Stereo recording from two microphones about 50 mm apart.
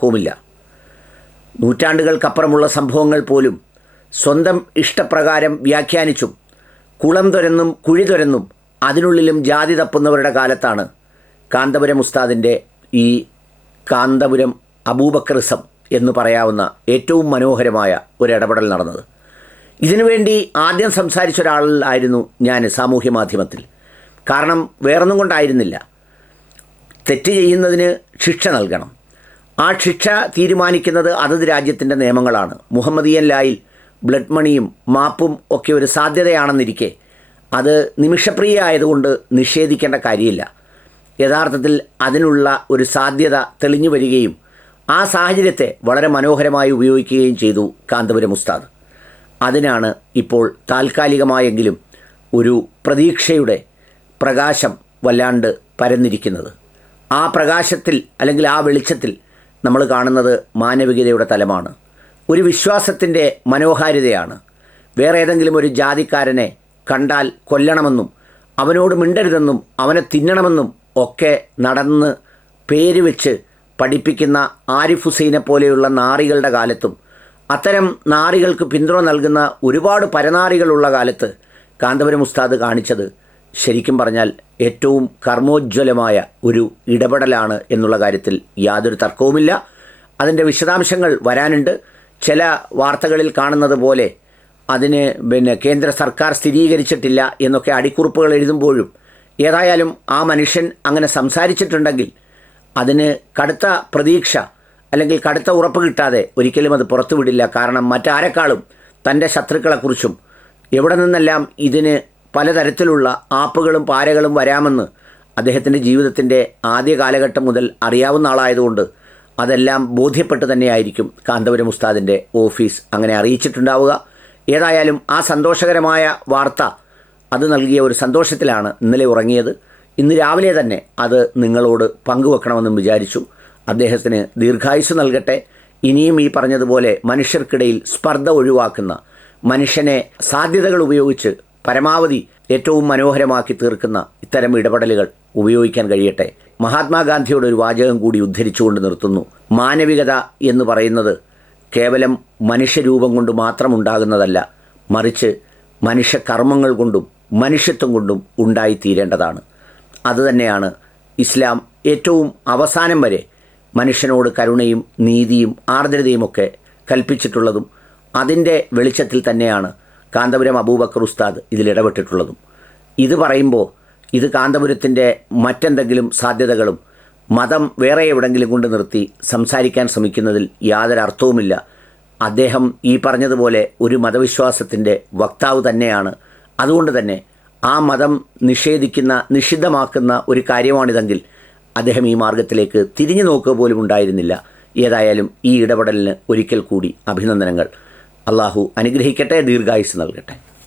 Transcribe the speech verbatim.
തർക്കവുമില്ല. നൂറ്റാണ്ടുകൾക്കപ്പുറമുള്ള സംഭവങ്ങൾ പോലും സ്വന്തം ഇഷ്ടപ്രകാരം വ്യാഖ്യാനിച്ചും കുളം തുരന്നും കുഴി തുരന്നും അതിനുള്ളിലും ജാതി തപ്പുന്നവരുടെ കാലത്താണ് കാന്തപുരം ഉസ്താദിൻ്റെ ഈ കാന്തപുരം അബൂബക്കറിസം എന്ന് പറയാവുന്ന ഏറ്റവും മനോഹരമായ ഒരു ഇടപെടൽ നടന്നത്. ഇതിനുവേണ്ടി ആദ്യം സംസാരിച്ച ഒരാളായിരുന്നു ഞാൻ സാമൂഹ്യ മാധ്യമത്തിൽ. കാരണം വേറൊന്നും കൊണ്ടായിരുന്നില്ല. തെറ്റ് ചെയ്യുന്നതിന് ശിക്ഷ നൽകണം. ആ ശിക്ഷ തീരുമാനിക്കുന്നത് അതത് രാജ്യത്തിൻ്റെ നിയമങ്ങളാണ്. മുഹമ്മദീയൻ ലായിൽ ബ്ലഡ് മണിയും മാപ്പും ഒക്കെ ഒരു സാധ്യതയാണെന്നിരിക്കെ അത് നിമിഷപ്രിയ ആയതുകൊണ്ട് നിഷേധിക്കേണ്ട കാര്യമില്ല. യഥാർത്ഥത്തിൽ അതിനുള്ള ഒരു സാധ്യത തെളിഞ്ഞു വരികയും ആ സാഹചര്യത്തെ വളരെ മനോഹരമായി ഉപയോഗിക്കുകയും ചെയ്തു കാന്തപുരം ഉസ്താദ്. അതിനാണ് ഇപ്പോൾ താൽക്കാലികമായെങ്കിലും ഒരു പ്രതീക്ഷയുടെ പ്രകാശം വല്ലാണ്ട് പരന്നിരിക്കുന്നത്. ആ പ്രകാശത്തിൽ അല്ലെങ്കിൽ ആ വെളിച്ചത്തിൽ നമ്മൾ കാണുന്നത് മാനവികതയുടെ തലമാണ്, ഒരു വിശ്വാസത്തിൻ്റെ മനോഹാരിതയാണ്. വേറെ ഏതെങ്കിലും ഒരു ജാതിക്കാരനെ കണ്ടാൽ കൊല്ലണമെന്നും അവനോട് മിണ്ടരുതെന്നും അവനെ തിന്നണമെന്നും ഒക്കെ നടന്ന് പേര് വെച്ച് പഠിപ്പിക്കുന്ന ആരിഫ് ഹുസൈനെ പോലെയുള്ള നാറികളുടെ കാലത്തും അത്തരം നാറികൾക്ക് പിന്തുണ നൽകുന്ന ഒരുപാട് പരനാറികളുള്ള കാലത്ത് കാന്തപുരം ഉസ്താദ് കാണിച്ചത് ശരിക്കും പറഞ്ഞാൽ ഏറ്റവും കർമ്മോജ്വലമായ ഒരു ഇടപെടലാണ് എന്നുള്ള കാര്യത്തിൽ യാതൊരു തർക്കവുമില്ല. അതിൻ്റെ വിശദാംശങ്ങൾ വരാനുണ്ട്. ചില വാർത്തകളിൽ കാണുന്നത് പോലെ അതിന് പിന്നെ കേന്ദ്ര സർക്കാർ സ്ഥിരീകരിച്ചിട്ടില്ല എന്നൊക്കെ അടിക്കുറിപ്പുകൾ എഴുതുമ്പോഴും ഏതായാലും ആ മനുഷ്യൻ അങ്ങനെ സംസാരിച്ചിട്ടുണ്ടെങ്കിൽ അതിന് കടുത്ത പ്രതീക്ഷ അല്ലെങ്കിൽ കടുത്ത ഉറപ്പ് കിട്ടാതെ ഒരിക്കലും അത് പുറത്തുവിടില്ല. കാരണം മറ്റാരെക്കാളും തൻ്റെ ശത്രുക്കളെക്കുറിച്ചും എവിടെ നിന്നെല്ലാം ഇതിന് പലതരത്തിലുള്ള ആപ്പുകളും പാരകളും വരാമെന്ന് അദ്ദേഹത്തിൻ്റെ ജീവിതത്തിൻ്റെ ആദ്യ കാലഘട്ടം മുതൽ അറിയാവുന്ന ആളായതുകൊണ്ട് അതെല്ലാം ബോധ്യപ്പെട്ട് തന്നെയായിരിക്കും കാന്തപുരം ഉസ്താദിൻ്റെ ഓഫീസ് അങ്ങനെ അറിയിച്ചിട്ടുണ്ടാവുക. ഏതായാലും ആ സന്തോഷകരമായ വാർത്ത അത് നൽകിയ ഒരു സന്തോഷത്തിലാണ് ഇന്നലെ ഉറങ്ങിയത്. ഇന്ന് രാവിലെ തന്നെ അത് നിങ്ങളോട് പങ്കുവെക്കണമെന്നും വിചാരിച്ചു. അദ്ദേഹത്തിന് ദീർഘായുസ്സ് നൽകട്ടെ. ഇനിയും ഈ പറഞ്ഞതുപോലെ മനുഷ്യർക്കിടയിൽ സ്പർദ്ധ ഒഴിവാക്കുന്ന, മനുഷ്യനെ സാധ്യതകൾ ഉപയോഗിച്ച് പരമാവധി ഏറ്റവും മനോഹരമാക്കി തീർക്കുന്ന ഇത്തരം ഇടപെടലുകൾ ഉപയോഗിക്കാൻ കഴിയട്ടെ. മഹാത്മാഗാന്ധിയുടെ ഒരു വാചകം കൂടി ഉദ്ധരിച്ചുകൊണ്ട് നിർത്തുന്നു. മാനവികത എന്ന് പറയുന്നത് കേവലം മനുഷ്യരൂപം കൊണ്ട് മാത്രം ഉണ്ടാകുന്നതല്ല, മറിച്ച് മനുഷ്യകർമ്മങ്ങൾ കൊണ്ടും മനുഷ്യത്വം കൊണ്ടും ഉണ്ടായിത്തീരേണ്ടതാണ്. അതുതന്നെയാണ് ഇസ്ലാം ഏറ്റവും അവസാനം വരെ മനുഷ്യനോട് കരുണയും നീതിയും ആർദ്രതയുമൊക്കെ കൽപ്പിച്ചിട്ടുള്ളതും അതിൻ്റെ വെളിച്ചത്തിൽ തന്നെയാണ് കാന്തപുരം അബൂബക്കർ ഉസ്താദ് ഇതിലിടപെട്ടിട്ടുള്ളതും. ഇത് പറയുമ്പോൾ ഇത് കാന്തപുരത്തിൻ്റെ മറ്റെന്തെങ്കിലും സാധ്യതകളും മതം വേറെ എവിടെങ്കിലും കൊണ്ട് നിർത്തി സംസാരിക്കാൻ ശ്രമിക്കുന്നതിൽ യാതൊരു അർത്ഥവുമില്ല. അദ്ദേഹം ഈ പറഞ്ഞതുപോലെ ഒരു മതവിശ്വാസത്തിൻ്റെ വക്താവ് തന്നെയാണ്. അതുകൊണ്ട് തന്നെ ആ മതം നിഷേധിക്കുന്ന, നിഷിദ്ധമാക്കുന്ന ഒരു കാര്യമാണിതെങ്കിൽ അദ്ദേഹം ഈ മാർഗത്തിലേക്ക് തിരിഞ്ഞു നോക്കുക പോലും ഉണ്ടായിരുന്നില്ല. ഏതായാലും ഈ ഇടപെടലിന് ഒരിക്കൽ കൂടി അഭിനന്ദനങ്ങൾ. അള്ളാഹു അനുഗ്രഹിക്കട്ടെ, ദീർഘായുസ്സ് നൽകട്ടെ.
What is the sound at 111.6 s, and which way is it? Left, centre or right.
Speech, left.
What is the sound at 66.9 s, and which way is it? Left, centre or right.
Speech, left.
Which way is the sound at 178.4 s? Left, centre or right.
Left.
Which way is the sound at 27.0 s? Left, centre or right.
Left.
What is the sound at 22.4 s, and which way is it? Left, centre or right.
Speech, left.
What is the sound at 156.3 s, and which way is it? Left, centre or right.
Speech, left.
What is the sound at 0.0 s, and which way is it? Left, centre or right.
Speech, left.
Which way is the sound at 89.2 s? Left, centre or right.
Left.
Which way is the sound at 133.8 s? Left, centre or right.
Left.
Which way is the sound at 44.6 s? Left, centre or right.
Left.